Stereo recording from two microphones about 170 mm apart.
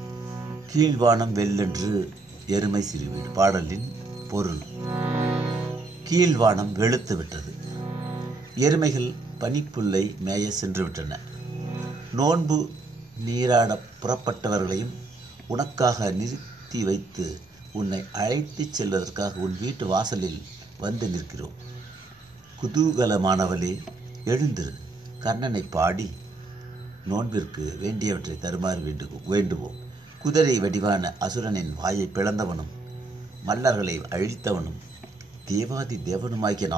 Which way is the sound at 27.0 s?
25° right (ahead or behind).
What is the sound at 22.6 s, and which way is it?
Speech, 25° right (ahead or behind).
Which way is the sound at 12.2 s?
20° right (ahead or behind).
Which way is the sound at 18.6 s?
25° right (ahead or behind).